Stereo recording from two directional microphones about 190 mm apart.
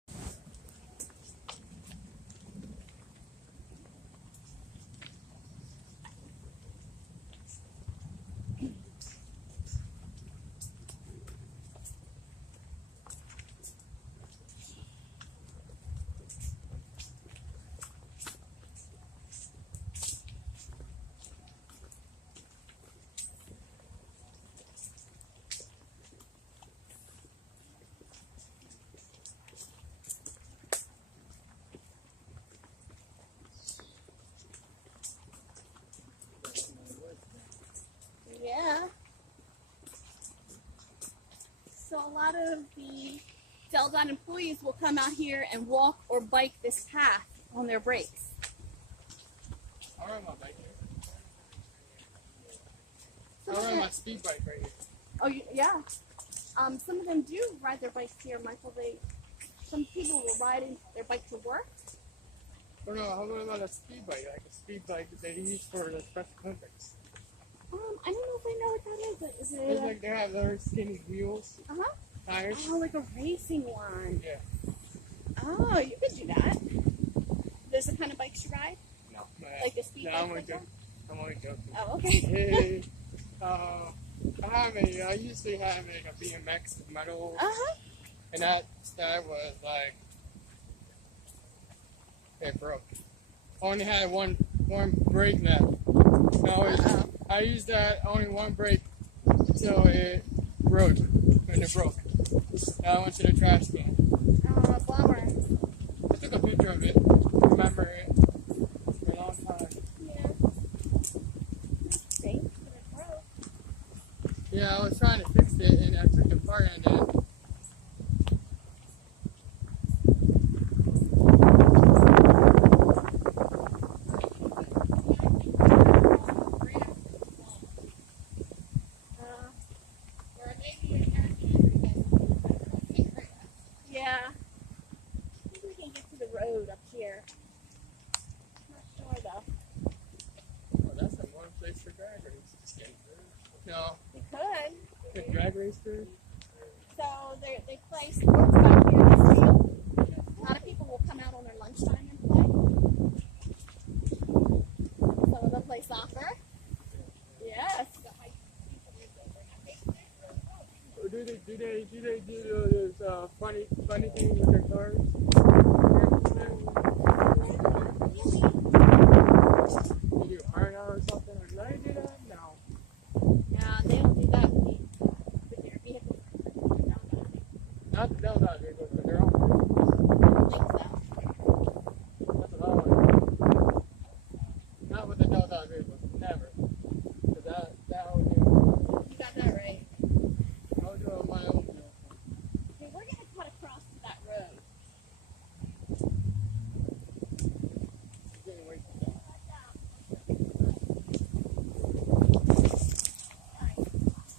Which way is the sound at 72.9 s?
35° right (ahead or behind).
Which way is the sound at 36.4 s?
5° right (ahead or behind).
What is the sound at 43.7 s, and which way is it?
A woman's voice, 60° right (ahead or behind).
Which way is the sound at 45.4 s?
60° right (ahead or behind).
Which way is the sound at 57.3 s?
50° right (ahead or behind).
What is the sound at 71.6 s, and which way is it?
Speech, 45° right (ahead or behind).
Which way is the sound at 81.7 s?
25° right (ahead or behind).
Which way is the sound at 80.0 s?
40° right (ahead or behind).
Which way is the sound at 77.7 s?
35° right (ahead or behind).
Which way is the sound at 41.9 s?
60° right (ahead or behind).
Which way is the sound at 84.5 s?
45° right (ahead or behind).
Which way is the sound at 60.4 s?
50° right (ahead or behind).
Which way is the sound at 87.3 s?
20° right (ahead or behind).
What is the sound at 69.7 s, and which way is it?
Speech, 45° right (ahead or behind).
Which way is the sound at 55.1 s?
60° right (ahead or behind).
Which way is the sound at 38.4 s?
60° right (ahead or behind).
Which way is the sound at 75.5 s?
35° right (ahead or behind).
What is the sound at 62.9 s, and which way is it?
Speech, 45° right (ahead or behind).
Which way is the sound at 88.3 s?
35° right (ahead or behind).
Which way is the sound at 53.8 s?
25° right (ahead or behind).